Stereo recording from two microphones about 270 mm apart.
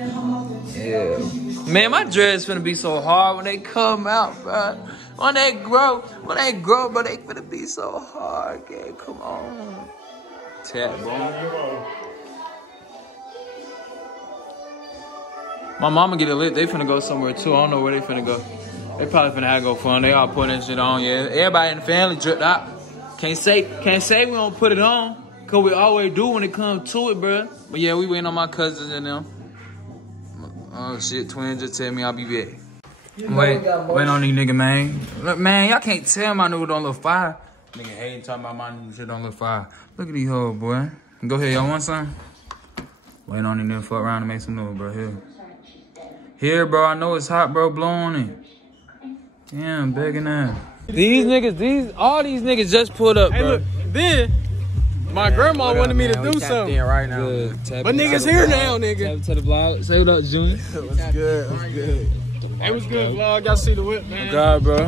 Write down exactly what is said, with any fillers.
Yeah. Man, my dreads finna be so hard when they come out, bro. When they grow, when they grow, but they finna be so hard, gang. Come on. Tap, bro. My mama get it lit. They finna go somewhere too. I don't know where they finna go. They probably finna have to go fun. They all putting that shit on, yeah. Everybody in the family dripped out. Can't say, can't say we don't put it on, cause we always do when it comes to it, bro. But yeah, we waiting on my cousins and them. Oh shit, twin just tell me I'll be back. Wait, wait on these nigga, man. Look, man, y'all can't tell my nigga don't look fire. Nigga hating talking about my new shit don't look fire. Look at these hoes, boy. Go ahead, y'all want some? Wait on these niggas fuck around and make some noise, bro. Here. Here, bro, I know it's hot, bro. Blow on it. Damn, begging that. These niggas, these, all these niggas just pulled up, hey, bro. Look, then, my yeah, grandma wanted up, me man? to do something. Right now. Good. But niggas here now, nigga. Tap to the vlog. Say what up, Junior. What's good? What's good? Hey, what's good, vlog? Y'all see the whip, man. God, bro.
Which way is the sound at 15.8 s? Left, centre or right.
Left.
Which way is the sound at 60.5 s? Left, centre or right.
Centre.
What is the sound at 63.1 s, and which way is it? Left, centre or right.
Speech, left.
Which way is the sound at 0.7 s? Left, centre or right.
Centre.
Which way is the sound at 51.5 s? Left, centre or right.
Right.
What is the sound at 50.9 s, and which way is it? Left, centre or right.
Speech, centre.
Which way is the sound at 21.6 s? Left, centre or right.
Centre.